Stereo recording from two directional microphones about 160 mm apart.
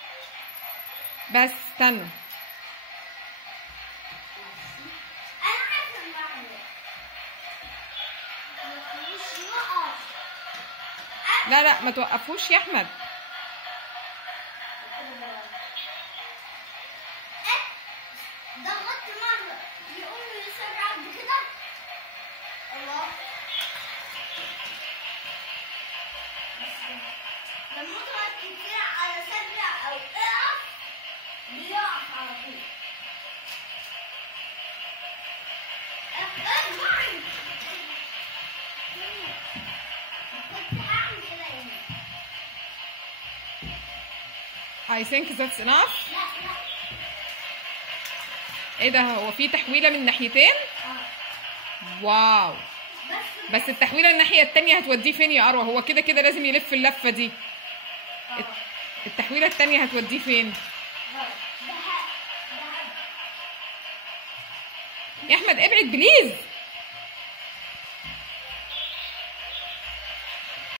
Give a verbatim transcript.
بس استنوا. لا لا ما توقفوش يا احمد. ضغطت مره يقولوا يسرع قد كده. الله لما تضغط كتير على سرع او اقف بيقف على طول. I think that's enough. ايه ده؟ هو في تحويله من ناحيتين؟ واو. بس التحويله الناحيه التانيه هتوديه فين يا اروى؟ هو كده كده لازم يلف اللفه دي. التحويله التانيه هتوديه فين؟ يا احمد ابعد بليز.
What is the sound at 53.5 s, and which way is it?
A woman's voice, 40° right (ahead or behind).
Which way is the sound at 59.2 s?
40° right (ahead or behind).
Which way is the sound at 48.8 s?
40° right (ahead or behind).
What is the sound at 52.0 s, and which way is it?
A woman's voice, 40° right (ahead or behind).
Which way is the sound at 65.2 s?
40° right (ahead or behind).